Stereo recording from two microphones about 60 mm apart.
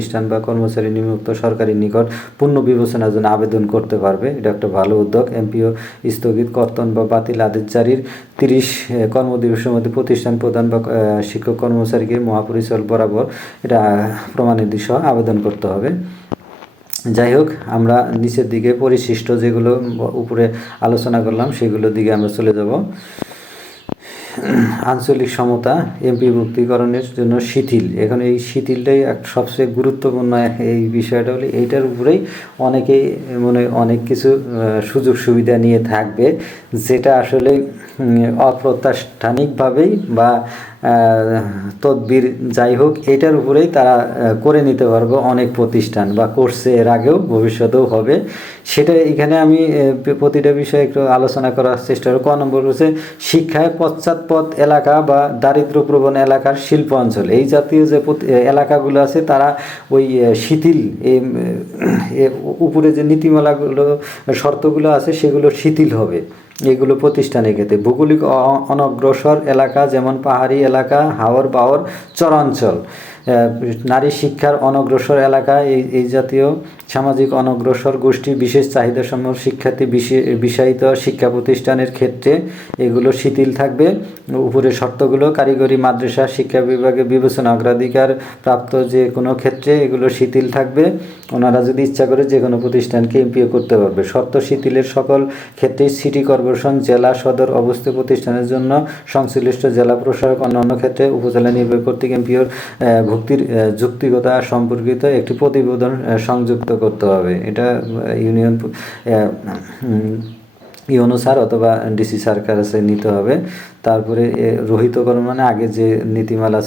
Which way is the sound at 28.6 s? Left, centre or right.
Right.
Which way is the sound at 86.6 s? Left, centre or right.
Centre.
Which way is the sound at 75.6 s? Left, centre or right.
Right.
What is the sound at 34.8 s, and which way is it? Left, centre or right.
Speech, right.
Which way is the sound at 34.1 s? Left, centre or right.
Right.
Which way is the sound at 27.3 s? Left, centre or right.
Right.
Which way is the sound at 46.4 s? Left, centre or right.
Right.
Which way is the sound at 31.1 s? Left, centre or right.
Centre.